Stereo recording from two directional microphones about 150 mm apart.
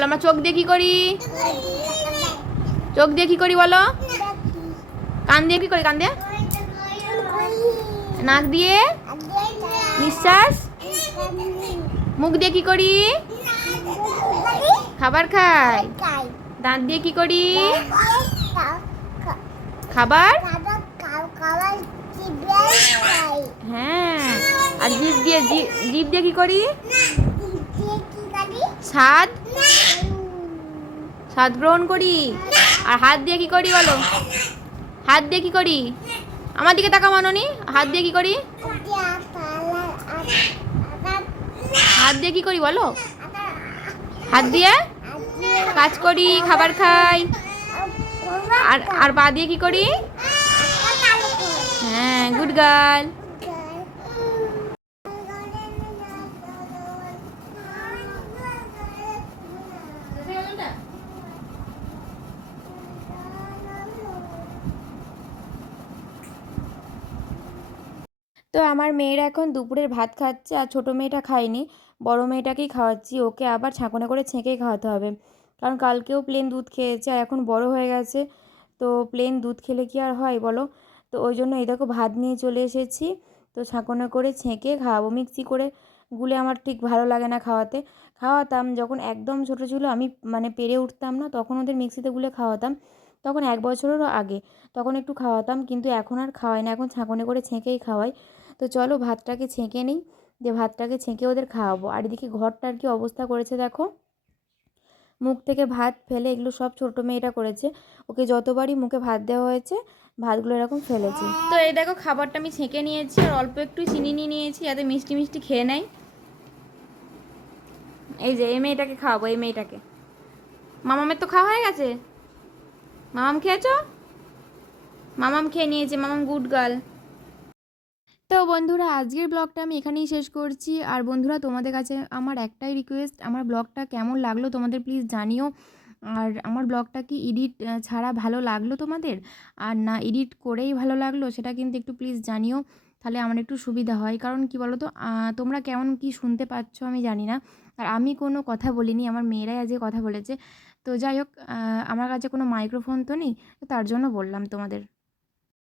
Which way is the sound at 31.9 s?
20° right (ahead or behind).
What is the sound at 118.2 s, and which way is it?
A woman's voice, 15° right (ahead or behind).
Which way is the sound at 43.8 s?
Centre (ahead or behind).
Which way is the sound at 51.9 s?
5° right (ahead or behind).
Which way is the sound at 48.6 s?
5° right (ahead or behind).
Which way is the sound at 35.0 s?
5° right (ahead or behind).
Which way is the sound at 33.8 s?
35° left (ahead or behind).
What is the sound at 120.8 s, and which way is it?
A woman's voice, 5° right (ahead or behind).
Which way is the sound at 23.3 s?
15° right (ahead or behind).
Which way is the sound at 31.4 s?
Centre (ahead or behind).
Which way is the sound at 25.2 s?
10° right (ahead or behind).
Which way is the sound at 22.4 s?
20° right (ahead or behind).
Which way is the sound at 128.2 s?
35° left (ahead or behind).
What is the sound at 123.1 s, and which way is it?
A woman's voice, centre (ahead or behind).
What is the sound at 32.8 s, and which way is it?
A child's voice, 5° right (ahead or behind).